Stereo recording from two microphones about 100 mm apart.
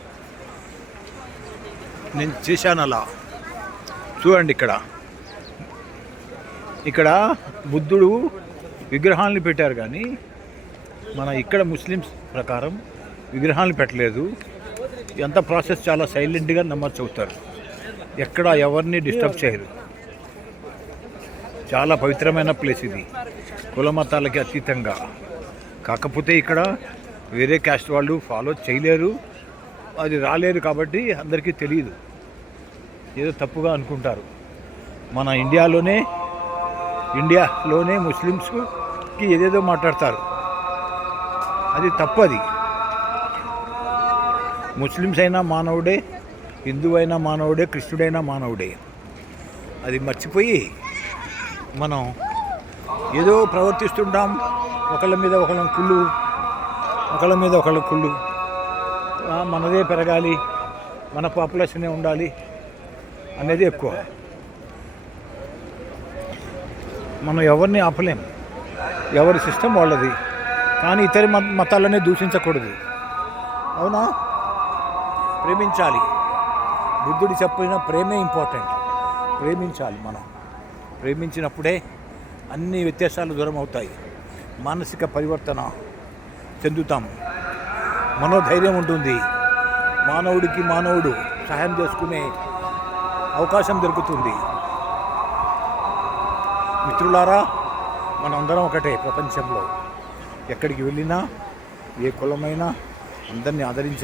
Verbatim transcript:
నేను చేశాను అలా. చూడండి ఇక్కడ ఇక్కడ బుద్ధుడు విగ్రహాలను పెట్టారు, కానీ మన ఇక్కడ ముస్లిమ్స్ ప్రకారం విగ్రహాలను పెట్టలేదు. ఎంత ప్రాసెస్ చాలా సైలెంట్గా నమాజ్ చదువుతారు, ఎక్కడ ఎవరిని డిస్టర్బ్ చేయరు. చాలా పవిత్రమైన ప్లేస్ ఇది, కుల మతాలకి అతీతంగా. కాకపోతే ఇక్కడ వేరే క్యాస్ట్ వాళ్ళు ఫాలో చేయలేరు, అది రాలేరు, కాబట్టి అందరికీ తెలియదు, ఏదో తప్పుగా అనుకుంటారు. మన ఇండియాలోనే ఇండియాలోనే ముస్లిమ్స్కి ఏదేదో మాట్లాడతారు, అది తప్పది. ముస్లిమ్స్ అయినా మానవుడే, హిందూ అయినా మానవుడే, క్రిస్టియుడైనా మానవుడే. అది మర్చిపోయి మనం ఏదో ప్రవర్తిస్తుంటాం, ఒకళ్ళ మీద ఒకళ్ళ కుళ్ళు, ఒకళ్ళ మీద ఒకళ్ళ కుళ్ళు. మనదే పెరగాలి, మన పాపులేషనే ఉండాలి అనేది ఎక్కువ. మనం ఎవరిని ఆపలేం, ఎవరి సిస్టమ్ వాళ్ళది. కానీ ఇతర మతాలనే దూషించకూడదు, అవునా? ప్రేమించాలి. బుద్ధుడు చెప్పిన ప్రేమే ఇంపార్టెంట్. ప్రేమించాలి. మనం ప్రేమించినప్పుడే అన్ని వ్యత్యాసాలు దూరం అవుతాయి, మానసిక పరివర్తన చెందుతాం, మనోధైర్యం ఉంటుంది, మానవుడికి మానవుడు సహాయం చేసుకునే అవకాశం దొరుకుతుంది. మిత్రులారా, మనందరం ఒకటే. ప్రపంచంలో ఎక్కడికి వెళ్ళినా ఏ కులమైనా అందరినీ ఆదరించాలి.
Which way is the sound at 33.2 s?
15° left (ahead or behind).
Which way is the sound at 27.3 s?
Centre (ahead or behind).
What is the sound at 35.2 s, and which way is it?
A man's voice, centre (ahead or behind).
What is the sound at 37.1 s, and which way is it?
A man's voice, 15° left (ahead or behind).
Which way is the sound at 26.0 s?
15° left (ahead or behind).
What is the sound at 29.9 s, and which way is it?
Speech, 5° left (ahead or behind).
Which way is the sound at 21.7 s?
15° left (ahead or behind).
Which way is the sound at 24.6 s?
15° left (ahead or behind).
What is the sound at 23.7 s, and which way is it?
A man's voice, centre (ahead or behind).